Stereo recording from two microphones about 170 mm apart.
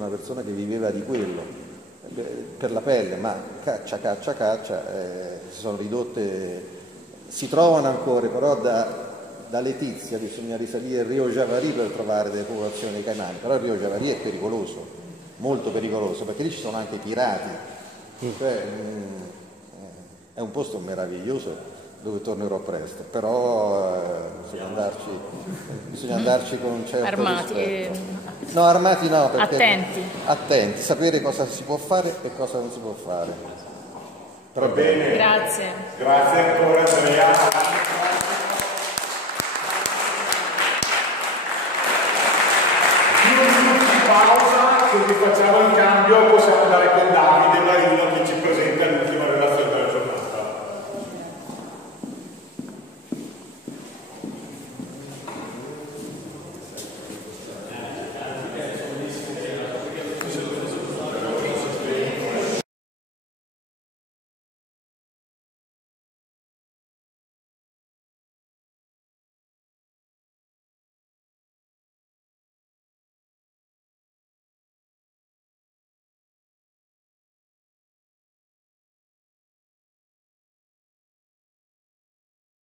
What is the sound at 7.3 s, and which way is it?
A man's voice, 25° right (ahead or behind).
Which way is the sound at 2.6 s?
25° right (ahead or behind).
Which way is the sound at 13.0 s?
25° right (ahead or behind).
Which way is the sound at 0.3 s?
20° right (ahead or behind).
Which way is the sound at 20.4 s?
25° right (ahead or behind).